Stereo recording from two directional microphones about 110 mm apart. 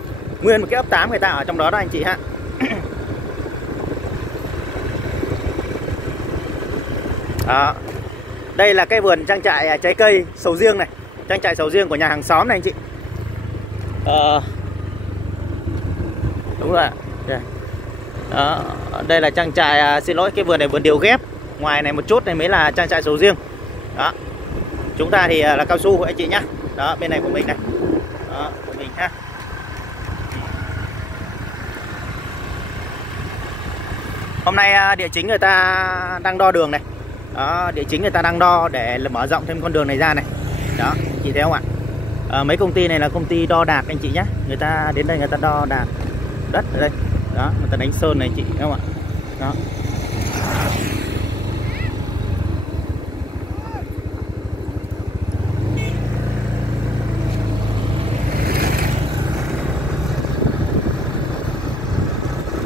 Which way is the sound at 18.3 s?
10° left (ahead or behind).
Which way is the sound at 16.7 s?
20° left (ahead or behind).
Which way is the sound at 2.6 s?
5° left (ahead or behind).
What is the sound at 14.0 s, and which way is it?
Speech, 90° left.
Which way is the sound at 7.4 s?
15° left (ahead or behind).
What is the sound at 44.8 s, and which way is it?
Speech, 25° left (ahead or behind).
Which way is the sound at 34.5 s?
15° left (ahead or behind).